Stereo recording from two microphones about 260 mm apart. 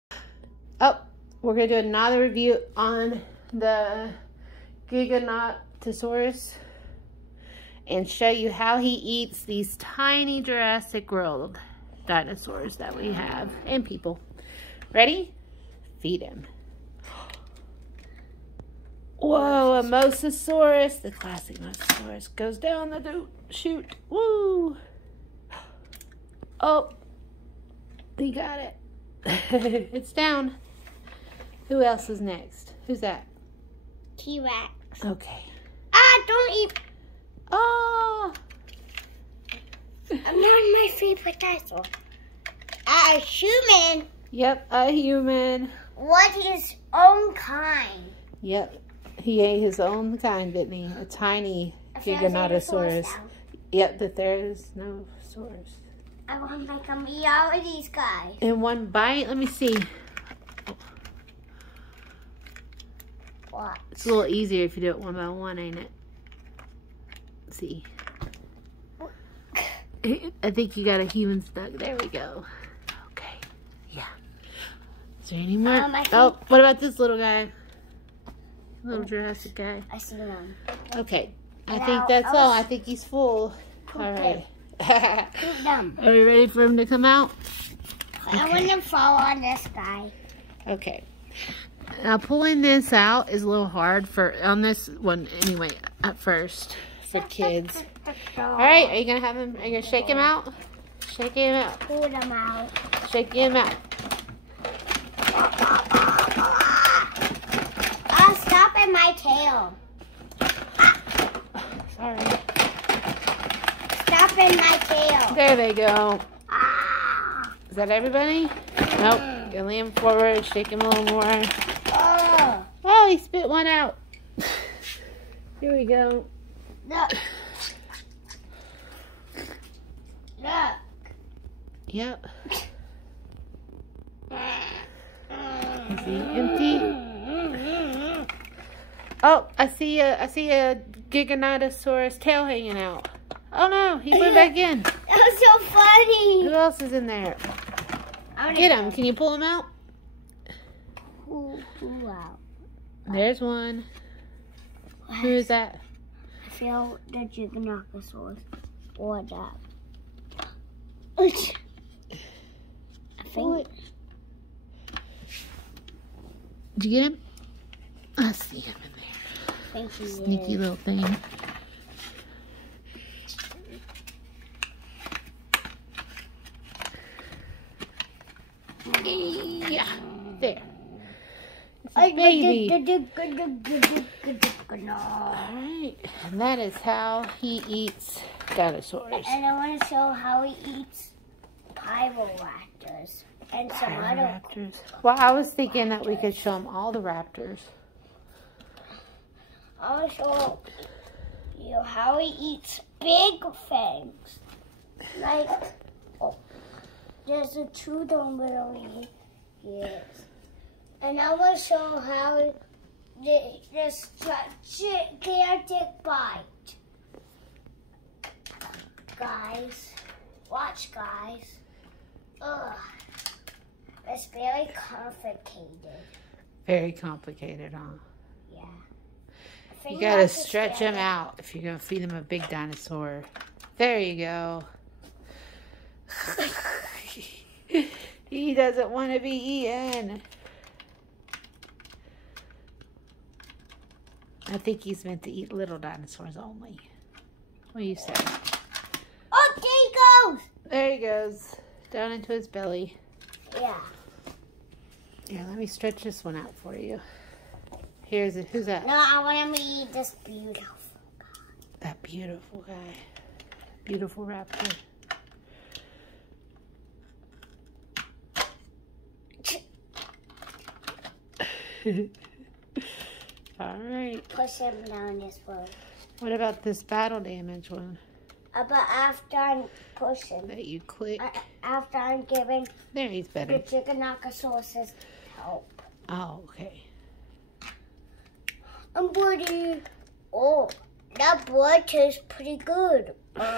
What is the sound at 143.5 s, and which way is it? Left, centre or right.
Speech, right.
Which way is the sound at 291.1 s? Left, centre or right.
Centre.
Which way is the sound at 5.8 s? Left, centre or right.
Centre.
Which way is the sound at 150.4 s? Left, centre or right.
Centre.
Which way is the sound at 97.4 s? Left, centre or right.
Left.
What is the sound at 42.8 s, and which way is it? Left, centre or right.
A child's voice, centre.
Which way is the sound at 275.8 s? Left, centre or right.
Centre.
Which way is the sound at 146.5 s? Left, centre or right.
Centre.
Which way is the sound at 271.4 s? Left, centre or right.
Centre.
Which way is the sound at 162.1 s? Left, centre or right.
Left.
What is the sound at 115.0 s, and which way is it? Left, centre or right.
A child's voice, left.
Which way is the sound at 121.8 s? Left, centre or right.
Left.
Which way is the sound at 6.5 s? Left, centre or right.
Centre.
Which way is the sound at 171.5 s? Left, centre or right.
Left.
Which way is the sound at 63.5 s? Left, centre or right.
Centre.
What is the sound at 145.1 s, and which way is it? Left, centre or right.
A child's voice, left.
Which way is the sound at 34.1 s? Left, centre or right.
Centre.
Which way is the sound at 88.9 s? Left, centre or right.
Left.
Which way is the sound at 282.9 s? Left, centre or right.
Centre.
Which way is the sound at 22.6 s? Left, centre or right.
Centre.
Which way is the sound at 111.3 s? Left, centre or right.
Left.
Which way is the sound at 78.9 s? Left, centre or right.
Left.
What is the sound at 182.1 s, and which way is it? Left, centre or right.
A woman's voice, centre.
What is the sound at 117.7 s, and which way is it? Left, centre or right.
Speech, left.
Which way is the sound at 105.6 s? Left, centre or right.
Left.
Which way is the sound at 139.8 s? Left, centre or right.
Centre.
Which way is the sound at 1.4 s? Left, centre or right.
Centre.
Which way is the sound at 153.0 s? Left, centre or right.
Centre.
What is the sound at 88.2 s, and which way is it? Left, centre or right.
Speech, left.